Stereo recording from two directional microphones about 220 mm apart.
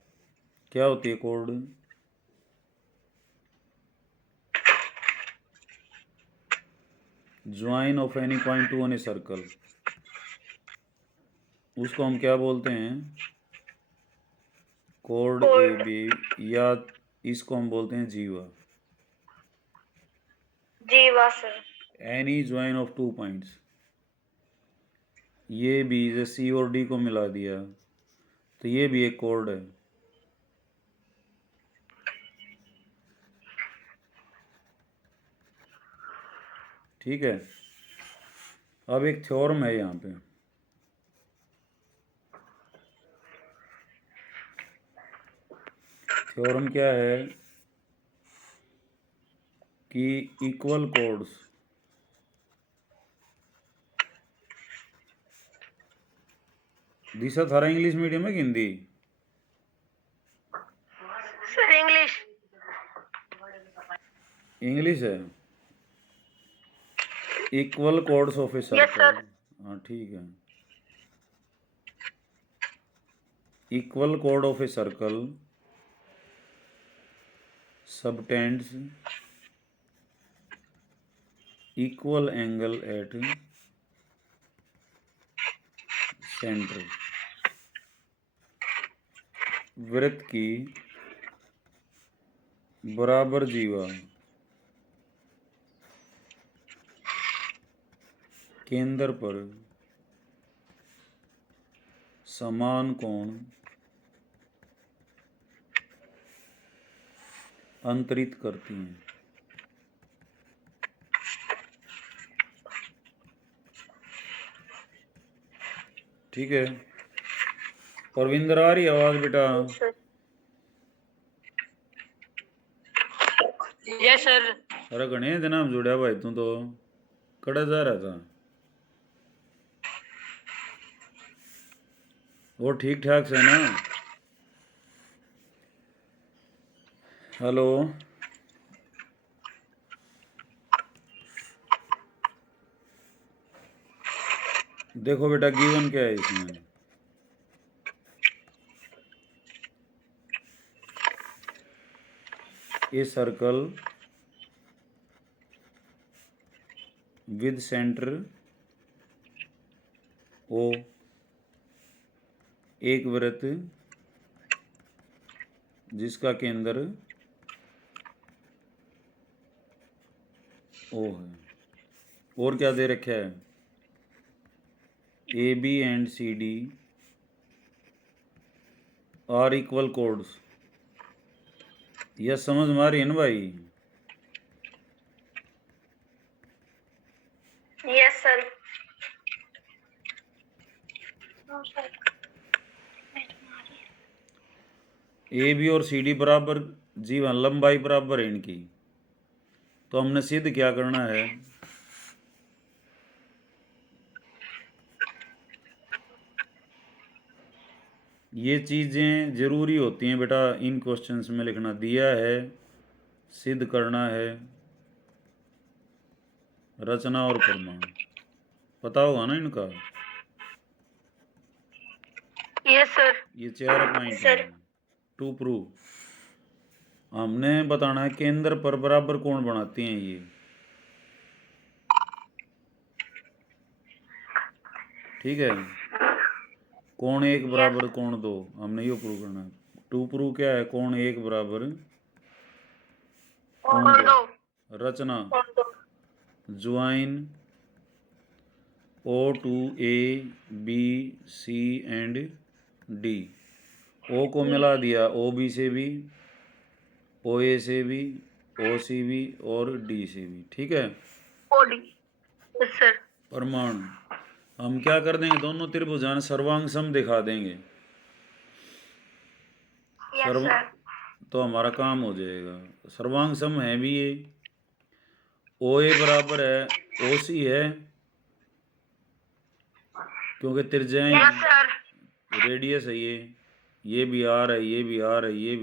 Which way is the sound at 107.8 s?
5° right (ahead or behind).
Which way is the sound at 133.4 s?
40° right (ahead or behind).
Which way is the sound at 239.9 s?
10° right (ahead or behind).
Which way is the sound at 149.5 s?
40° right (ahead or behind).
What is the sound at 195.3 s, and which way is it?
Speech, centre (ahead or behind).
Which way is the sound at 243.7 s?
35° right (ahead or behind).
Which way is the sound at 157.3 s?
10° right (ahead or behind).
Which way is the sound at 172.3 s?
10° right (ahead or behind).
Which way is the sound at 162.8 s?
10° right (ahead or behind).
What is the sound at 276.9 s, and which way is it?
Speech, 30° right (ahead or behind).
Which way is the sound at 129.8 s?
35° right (ahead or behind).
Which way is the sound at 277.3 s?
10° right (ahead or behind).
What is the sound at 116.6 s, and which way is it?
Rub, 35° right (ahead or behind).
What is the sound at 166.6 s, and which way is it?
Speech, 10° right (ahead or behind).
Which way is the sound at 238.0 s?
10° right (ahead or behind).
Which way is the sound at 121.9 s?
35° right (ahead or behind).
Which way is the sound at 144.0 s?
35° right (ahead or behind).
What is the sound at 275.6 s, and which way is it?
Speech, 10° right (ahead or behind).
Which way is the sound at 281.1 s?
35° right (ahead or behind).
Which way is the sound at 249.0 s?
5° right (ahead or behind).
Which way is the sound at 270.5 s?
40° right (ahead or behind).